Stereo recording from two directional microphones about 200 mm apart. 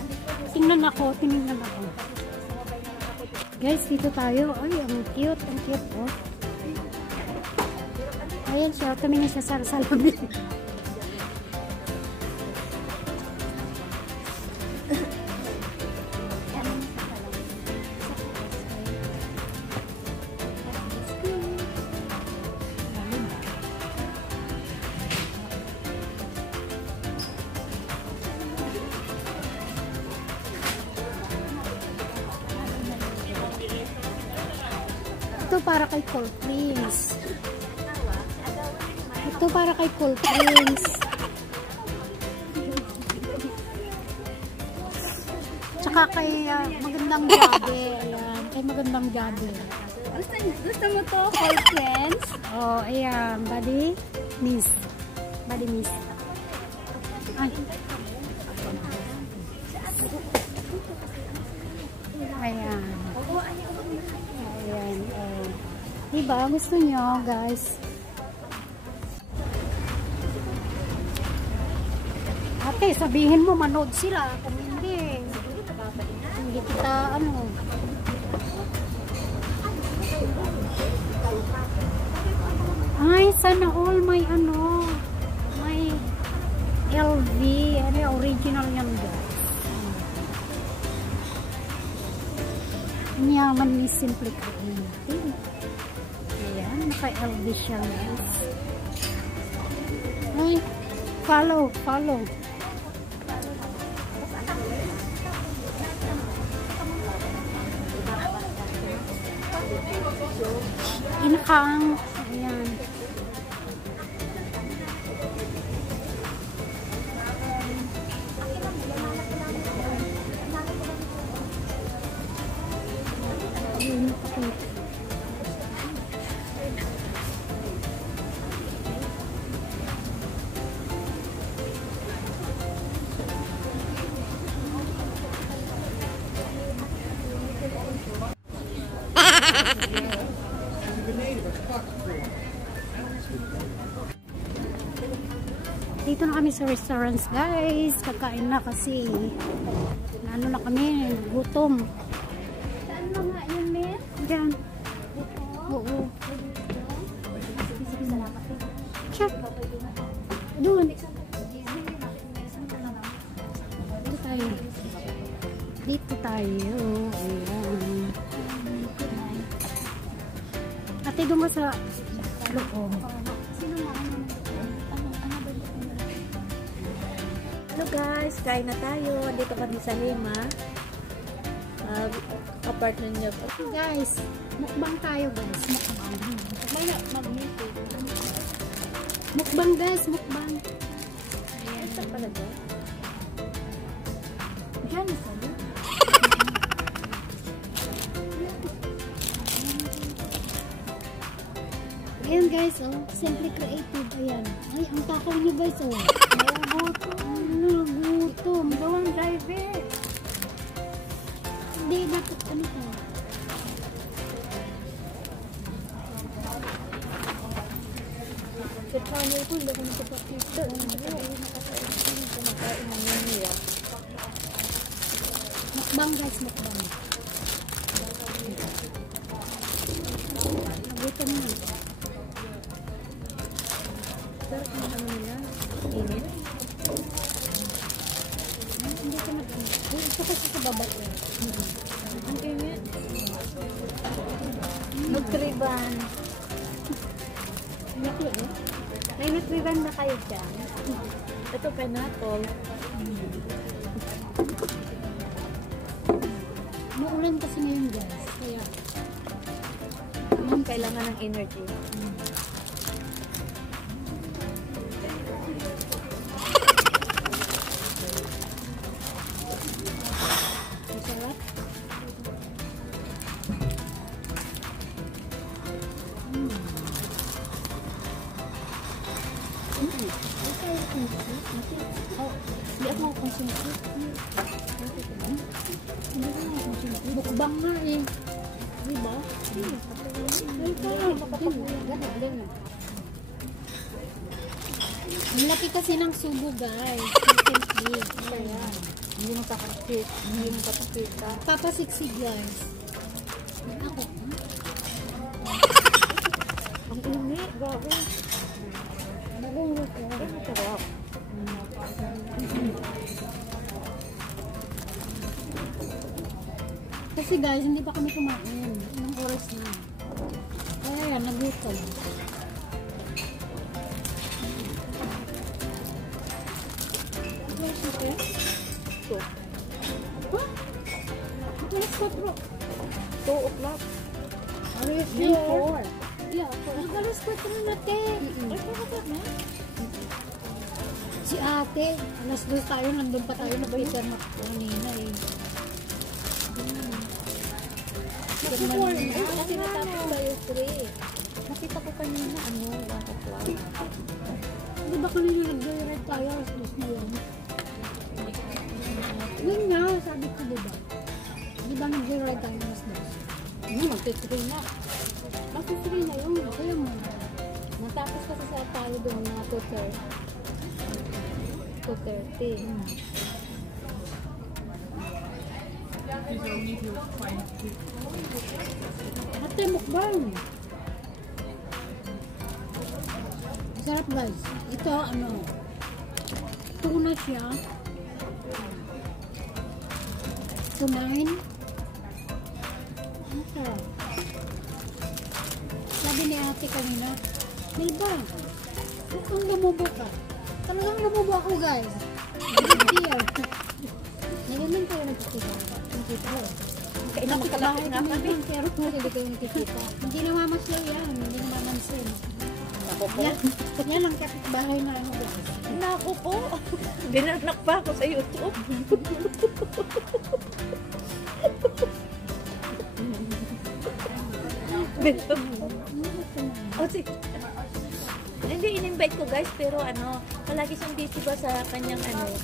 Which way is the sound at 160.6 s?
35° left (ahead or behind).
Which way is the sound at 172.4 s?
45° right (ahead or behind).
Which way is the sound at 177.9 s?
15° left (ahead or behind).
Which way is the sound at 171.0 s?
Centre (ahead or behind).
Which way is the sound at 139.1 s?
Centre (ahead or behind).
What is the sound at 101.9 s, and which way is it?
Speech, centre (ahead or behind).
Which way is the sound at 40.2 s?
Centre (ahead or behind).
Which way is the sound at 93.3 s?
20° left (ahead or behind).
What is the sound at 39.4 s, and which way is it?
Speech, 25° left (ahead or behind).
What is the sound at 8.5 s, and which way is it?
Speech, 15° left (ahead or behind).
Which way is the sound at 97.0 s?
10° left (ahead or behind).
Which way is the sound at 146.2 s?
Centre (ahead or behind).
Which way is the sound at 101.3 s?
10° left (ahead or behind).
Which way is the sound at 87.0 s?
5° left (ahead or behind).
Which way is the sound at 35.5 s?
20° left (ahead or behind).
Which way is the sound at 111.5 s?
5° left (ahead or behind).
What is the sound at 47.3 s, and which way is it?
Speech, centre (ahead or behind).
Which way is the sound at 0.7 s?
25° left (ahead or behind).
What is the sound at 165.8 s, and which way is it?
Music, 10° right (ahead or behind).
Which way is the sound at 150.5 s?
5° left (ahead or behind).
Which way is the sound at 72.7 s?
5° left (ahead or behind).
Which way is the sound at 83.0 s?
10° left (ahead or behind).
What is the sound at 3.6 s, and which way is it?
Speech, 10° left (ahead or behind).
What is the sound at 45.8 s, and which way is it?
Speech, 15° left (ahead or behind).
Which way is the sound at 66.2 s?
10° left (ahead or behind).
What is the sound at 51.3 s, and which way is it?
Speech, centre (ahead or behind).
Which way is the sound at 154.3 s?
10° left (ahead or behind).